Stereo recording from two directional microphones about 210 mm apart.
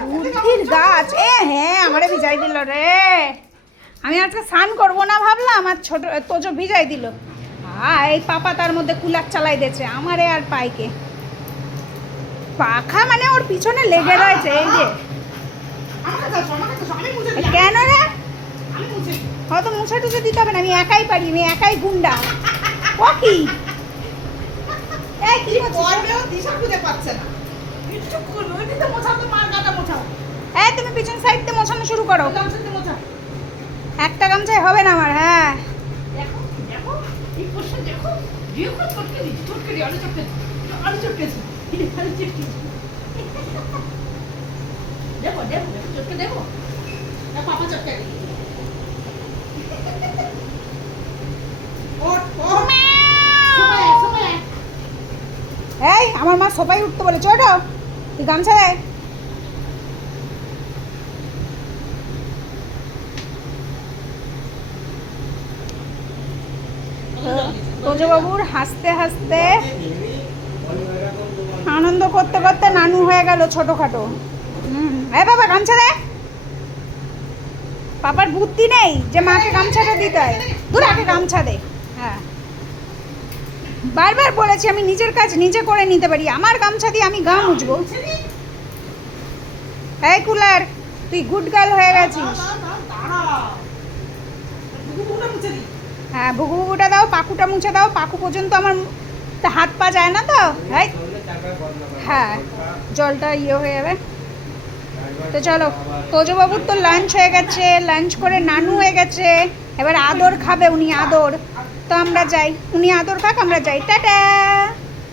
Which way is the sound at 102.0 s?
Centre (ahead or behind).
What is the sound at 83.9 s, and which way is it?
A woman's voice, 5° right (ahead or behind).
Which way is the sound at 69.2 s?
5° right (ahead or behind).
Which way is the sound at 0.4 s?
10° left (ahead or behind).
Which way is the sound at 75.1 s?
10° right (ahead or behind).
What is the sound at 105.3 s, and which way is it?
A woman's voice, 5° right (ahead or behind).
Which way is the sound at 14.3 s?
5° left (ahead or behind).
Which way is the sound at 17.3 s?
10° right (ahead or behind).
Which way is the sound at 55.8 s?
15° right (ahead or behind).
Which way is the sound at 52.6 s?
10° right (ahead or behind).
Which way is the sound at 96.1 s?
5° right (ahead or behind).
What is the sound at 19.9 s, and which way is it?
A child's voice, 5° right (ahead or behind).